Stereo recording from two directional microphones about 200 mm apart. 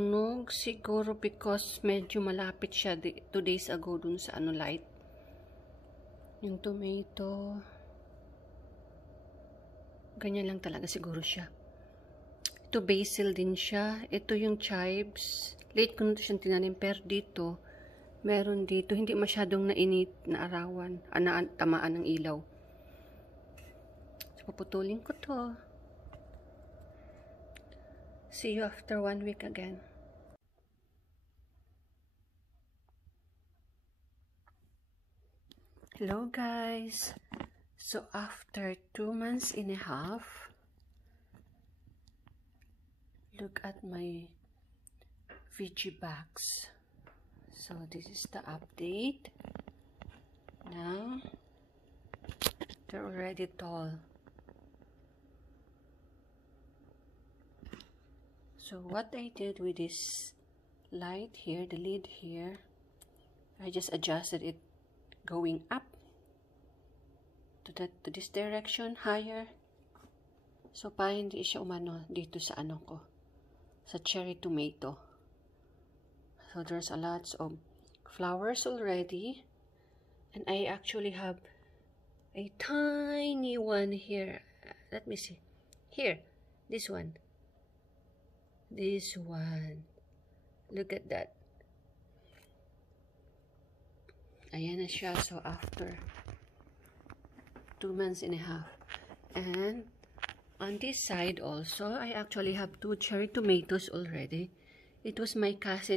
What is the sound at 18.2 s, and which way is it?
Speech, 15° right (ahead or behind).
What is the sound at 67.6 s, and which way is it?
Speech, 5° left (ahead or behind).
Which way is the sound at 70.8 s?
Centre (ahead or behind).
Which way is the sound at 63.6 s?
10° left (ahead or behind).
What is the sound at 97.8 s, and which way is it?
Speech, 15° left (ahead or behind).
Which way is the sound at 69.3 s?
5° left (ahead or behind).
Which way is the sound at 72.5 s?
5° left (ahead or behind).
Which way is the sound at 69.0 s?
15° right (ahead or behind).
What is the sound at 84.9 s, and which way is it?
A man's voice, centre (ahead or behind).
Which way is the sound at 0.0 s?
5° left (ahead or behind).